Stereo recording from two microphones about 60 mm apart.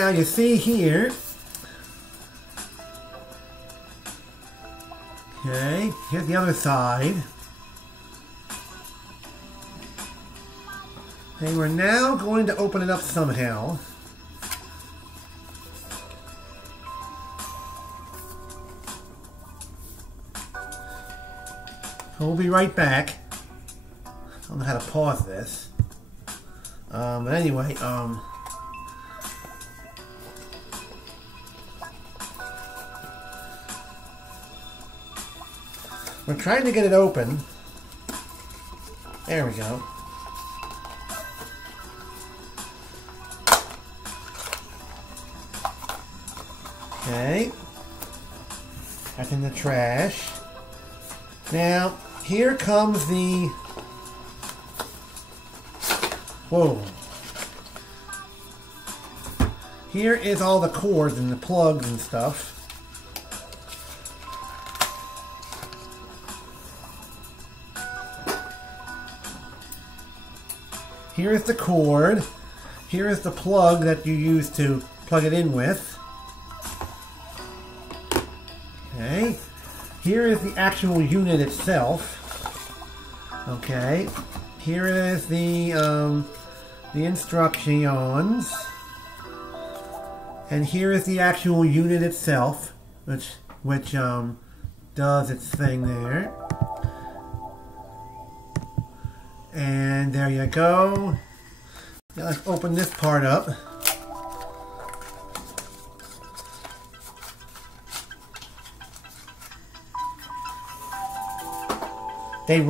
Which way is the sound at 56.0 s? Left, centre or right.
Centre.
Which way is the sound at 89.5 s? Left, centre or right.
Centre.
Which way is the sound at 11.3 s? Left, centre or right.
Centre.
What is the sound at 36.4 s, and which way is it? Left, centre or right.
Speech, centre.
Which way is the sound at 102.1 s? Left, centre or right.
Centre.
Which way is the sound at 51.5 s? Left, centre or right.
Centre.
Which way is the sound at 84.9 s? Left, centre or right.
Centre.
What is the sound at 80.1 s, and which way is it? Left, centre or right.
Speech, right.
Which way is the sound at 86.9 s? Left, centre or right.
Centre.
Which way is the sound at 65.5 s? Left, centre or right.
Centre.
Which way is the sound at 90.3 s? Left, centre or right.
Centre.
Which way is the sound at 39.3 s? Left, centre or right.
Centre.